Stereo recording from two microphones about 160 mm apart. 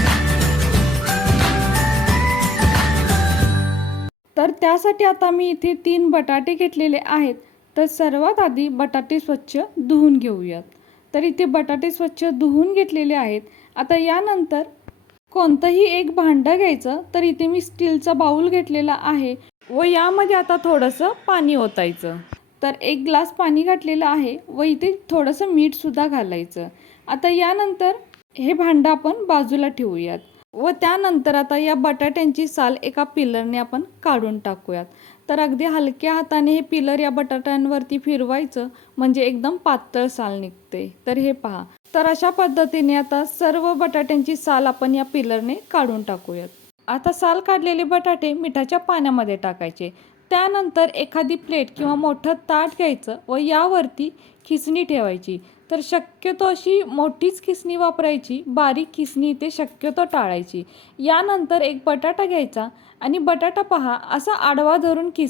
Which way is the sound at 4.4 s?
40° left (ahead or behind).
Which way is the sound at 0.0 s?
Centre (ahead or behind).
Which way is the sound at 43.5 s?
45° left (ahead or behind).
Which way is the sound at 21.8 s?
40° left (ahead or behind).